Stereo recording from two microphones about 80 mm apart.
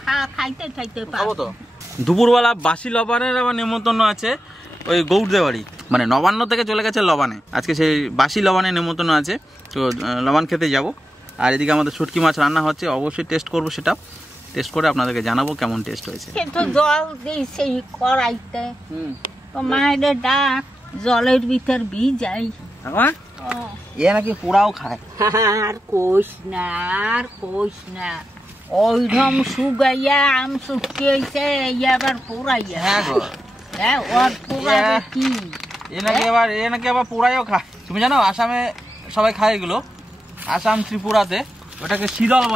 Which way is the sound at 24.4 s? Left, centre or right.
Centre.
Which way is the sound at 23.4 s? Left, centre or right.
Centre.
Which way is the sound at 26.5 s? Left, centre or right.
Centre.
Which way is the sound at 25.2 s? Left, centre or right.
Right.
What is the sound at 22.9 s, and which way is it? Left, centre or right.
Speech, left.